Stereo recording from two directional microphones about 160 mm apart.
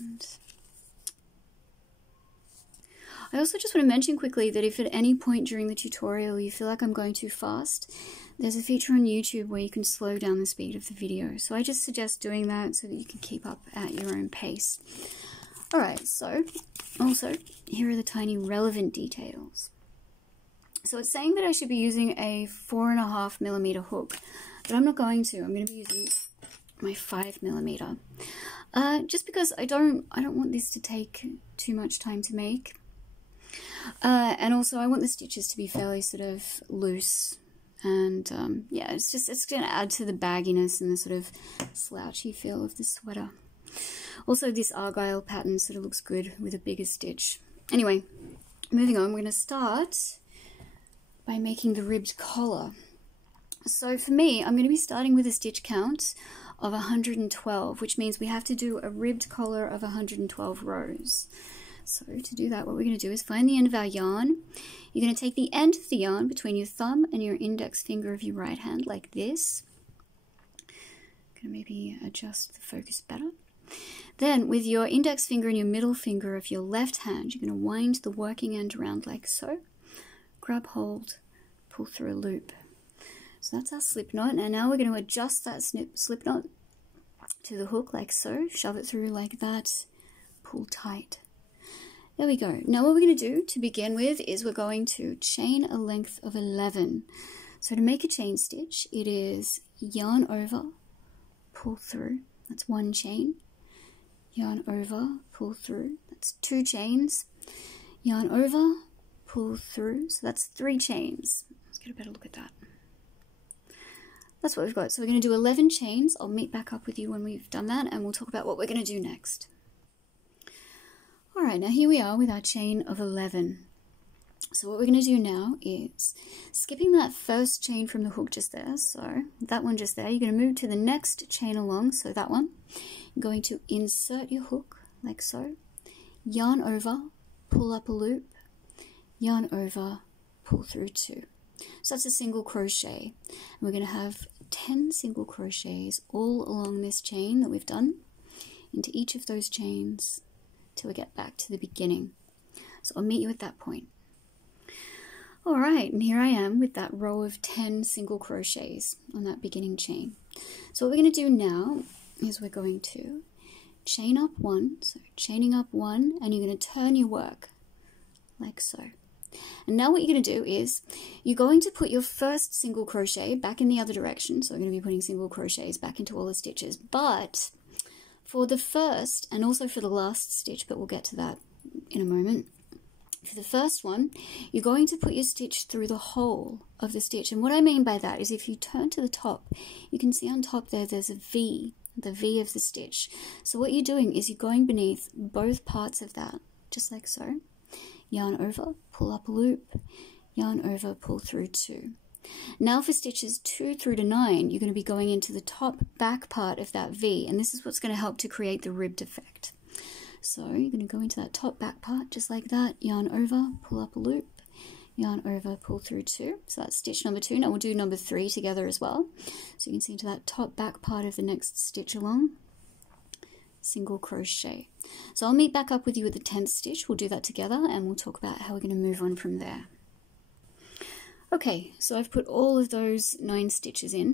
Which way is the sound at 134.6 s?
20° left (ahead or behind).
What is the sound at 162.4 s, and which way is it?
Speech, 20° left (ahead or behind).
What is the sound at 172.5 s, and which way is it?
Speech, 30° left (ahead or behind).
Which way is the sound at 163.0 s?
35° left (ahead or behind).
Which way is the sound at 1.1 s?
Centre (ahead or behind).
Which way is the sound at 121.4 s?
25° left (ahead or behind).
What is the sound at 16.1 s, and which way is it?
Speech, 20° left (ahead or behind).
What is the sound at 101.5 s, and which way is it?
A woman's voice, 20° left (ahead or behind).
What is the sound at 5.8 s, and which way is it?
Speech, 20° left (ahead or behind).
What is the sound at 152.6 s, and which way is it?
Speech, 15° left (ahead or behind).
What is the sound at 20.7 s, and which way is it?
Speech, 10° left (ahead or behind).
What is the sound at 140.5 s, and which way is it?
Speech, 30° left (ahead or behind).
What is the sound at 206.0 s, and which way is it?
Speech, 20° left (ahead or behind).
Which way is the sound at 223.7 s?
35° left (ahead or behind).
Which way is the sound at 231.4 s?
20° left (ahead or behind).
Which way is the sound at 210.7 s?
35° left (ahead or behind).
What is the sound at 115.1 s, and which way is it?
Speech, 30° left (ahead or behind).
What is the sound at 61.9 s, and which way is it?
Speech, 15° left (ahead or behind).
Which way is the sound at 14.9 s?
35° left (ahead or behind).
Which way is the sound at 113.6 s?
10° left (ahead or behind).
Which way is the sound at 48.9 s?
Centre (ahead or behind).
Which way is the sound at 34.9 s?
25° left (ahead or behind).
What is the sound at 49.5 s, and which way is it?
Speech, 20° right (ahead or behind).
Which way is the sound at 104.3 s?
30° left (ahead or behind).